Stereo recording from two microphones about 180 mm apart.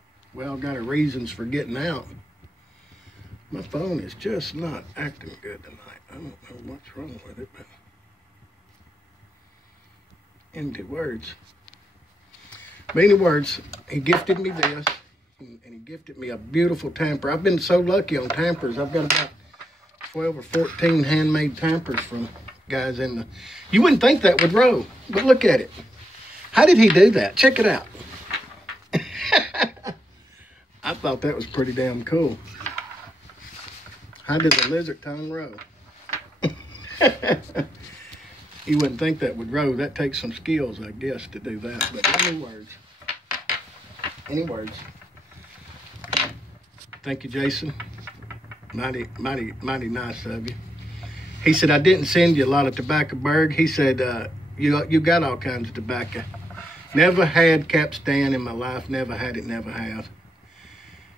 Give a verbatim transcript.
Well, got a reasons for getting out. My phone is just not acting good tonight. I don't know what's wrong with it, but empty words. Many words. He gifted me this, and he gifted me a beautiful tamper. I've been so lucky on tampers. I've got about twelve or fourteen handmade tampers from guys in the... You wouldn't think that would roll, but look at it. How did he do that? Check it out. I thought that was pretty damn cool. How did the lizard tongue roll? You wouldn't think that would roll. That takes some skills, I guess, to do that. But any words. Any words. Thank you, Jason. Mighty, mighty, mighty nice of you. He said, I didn't send you a lot of tobacco, Berg. He said, uh, you, you got all kinds of tobacco. Never had Capstan in my life. Never had it, never have.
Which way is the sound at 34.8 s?
10° left (ahead or behind).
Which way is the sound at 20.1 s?
5° left (ahead or behind).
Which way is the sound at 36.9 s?
20° left (ahead or behind).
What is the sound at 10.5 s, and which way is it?
Speech, 5° left (ahead or behind).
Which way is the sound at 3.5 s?
Centre (ahead or behind).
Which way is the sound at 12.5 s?
5° left (ahead or behind).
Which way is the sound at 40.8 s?
Centre (ahead or behind).